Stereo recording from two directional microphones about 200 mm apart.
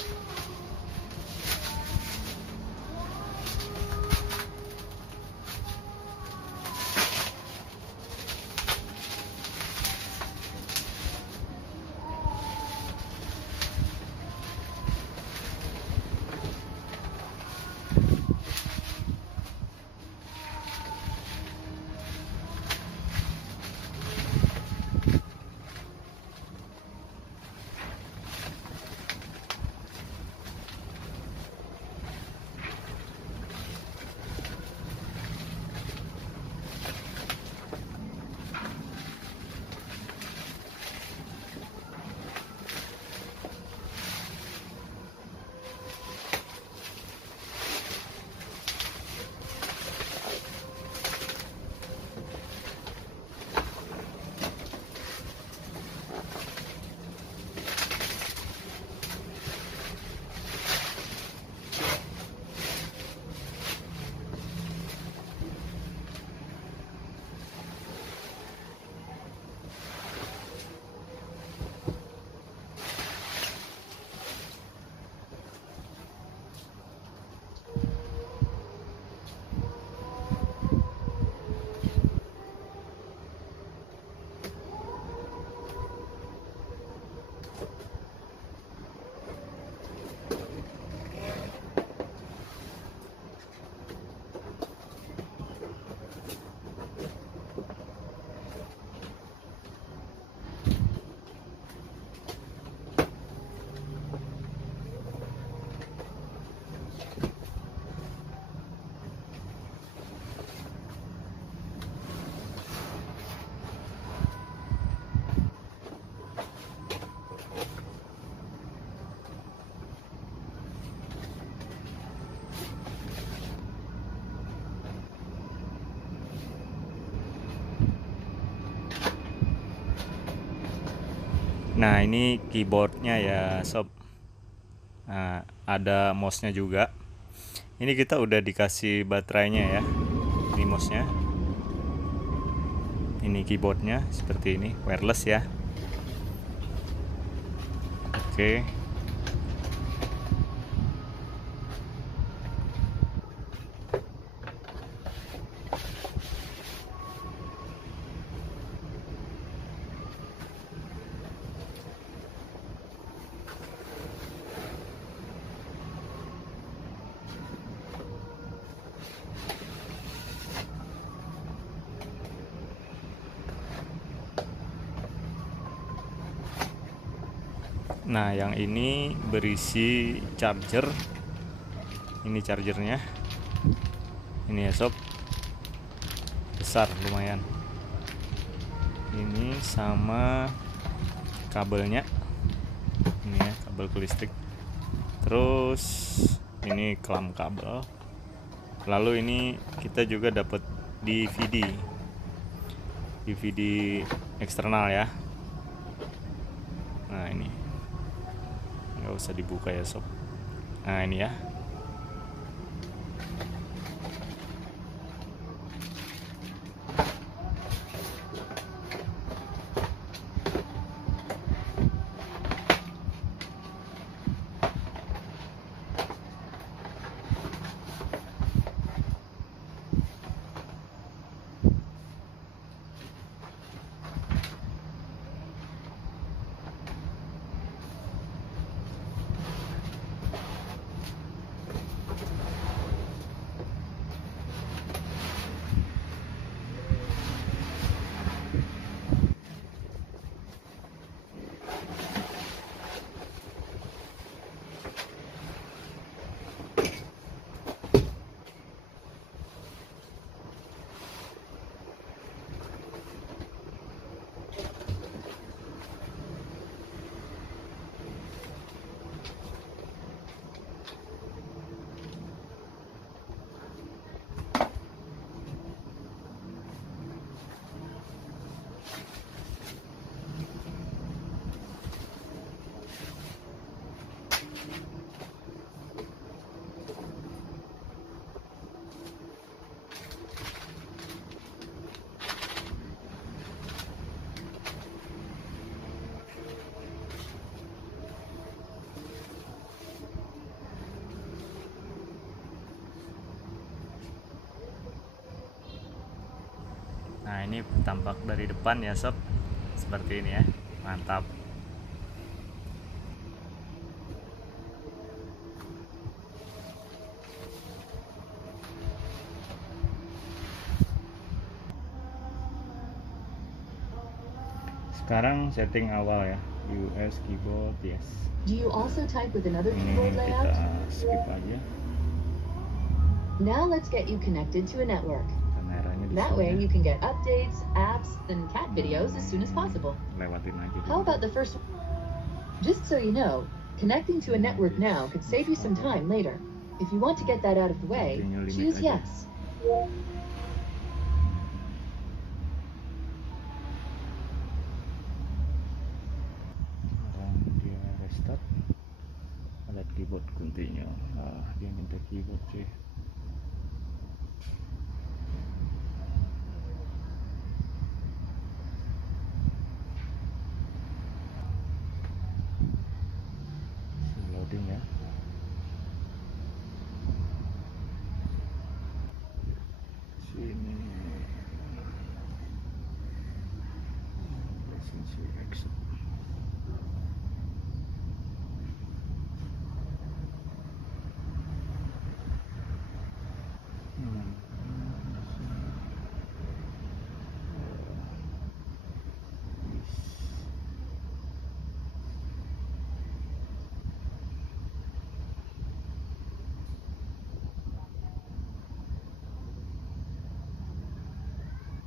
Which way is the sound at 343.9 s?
25° right (ahead or behind).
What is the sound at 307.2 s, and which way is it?
Speech, centre (ahead or behind).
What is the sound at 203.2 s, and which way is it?
Speech, centre (ahead or behind).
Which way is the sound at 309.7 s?
Centre (ahead or behind).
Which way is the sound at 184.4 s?
Centre (ahead or behind).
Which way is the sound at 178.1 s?
Centre (ahead or behind).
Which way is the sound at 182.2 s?
Centre (ahead or behind).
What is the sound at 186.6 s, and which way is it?
Speech, centre (ahead or behind).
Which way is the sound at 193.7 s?
Centre (ahead or behind).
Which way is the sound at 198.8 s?
Centre (ahead or behind).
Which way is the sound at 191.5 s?
Centre (ahead or behind).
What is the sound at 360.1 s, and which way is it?
Insect, 50° left (ahead or behind).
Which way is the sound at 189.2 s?
Centre (ahead or behind).